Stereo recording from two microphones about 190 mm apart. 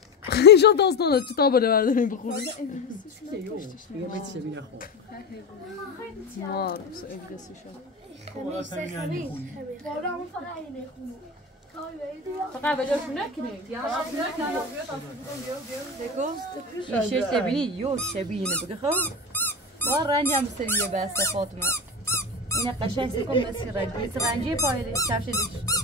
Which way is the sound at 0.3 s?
60° left (ahead or behind).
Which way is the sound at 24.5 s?
15° left (ahead or behind).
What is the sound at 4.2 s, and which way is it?
A man's voice, 70° right (ahead or behind).